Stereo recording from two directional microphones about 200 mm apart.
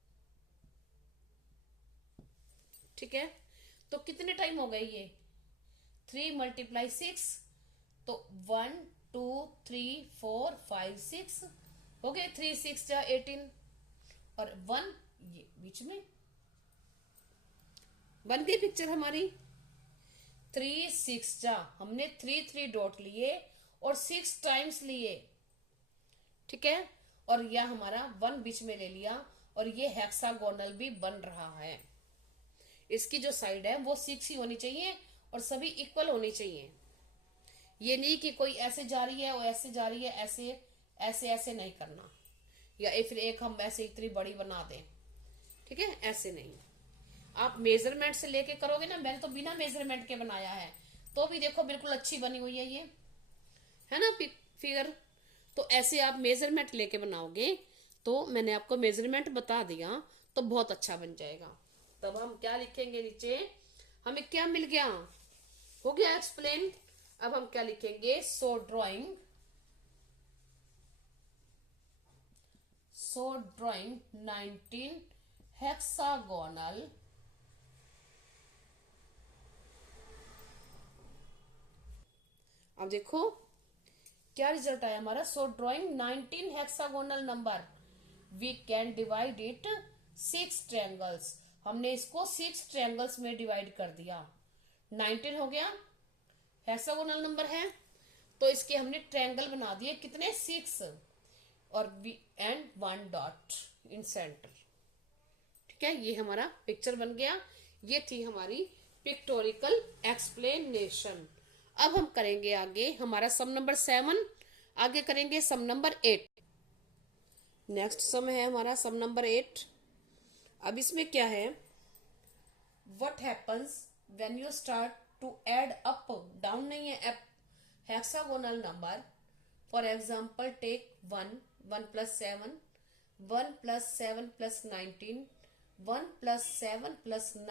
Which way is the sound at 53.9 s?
45° right (ahead or behind).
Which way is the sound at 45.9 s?
45° right (ahead or behind).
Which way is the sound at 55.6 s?
35° right (ahead or behind).